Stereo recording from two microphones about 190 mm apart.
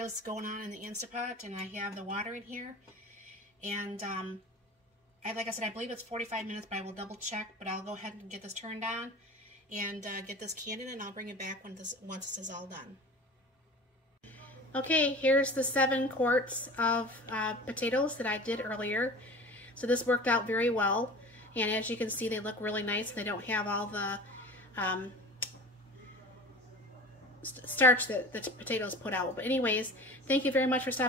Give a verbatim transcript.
What's going on in the Instapot, and I have the water in here, and um, I, like I said, I believe it's forty-five minutes, but I will double check. But I'll go ahead and get this turned on and uh, get this canned in, and I'll bring it back when this once this is all done. Okay, here's the seven quarts of uh, potatoes that I did earlier. So this worked out very well, and as you can see, they look really nice. They don't have all the um, starch that the potatoes put out. But anyways, thank you very much for stopping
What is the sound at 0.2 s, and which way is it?
Speech, 40° right (ahead or behind).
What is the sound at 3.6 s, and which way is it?
Speech, 40° right (ahead or behind).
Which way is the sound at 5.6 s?
40° right (ahead or behind).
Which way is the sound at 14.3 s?
10° left (ahead or behind).